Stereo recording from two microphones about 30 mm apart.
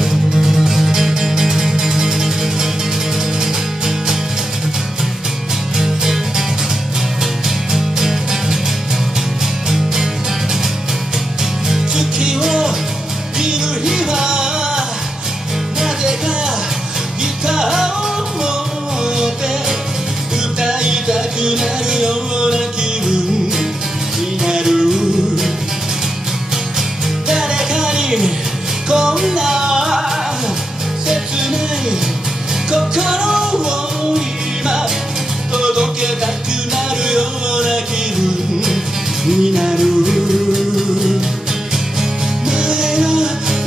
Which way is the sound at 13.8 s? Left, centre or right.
Centre.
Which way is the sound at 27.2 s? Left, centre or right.
Centre.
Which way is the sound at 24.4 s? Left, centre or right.
Centre.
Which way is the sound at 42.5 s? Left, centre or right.
Right.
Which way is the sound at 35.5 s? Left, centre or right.
Right.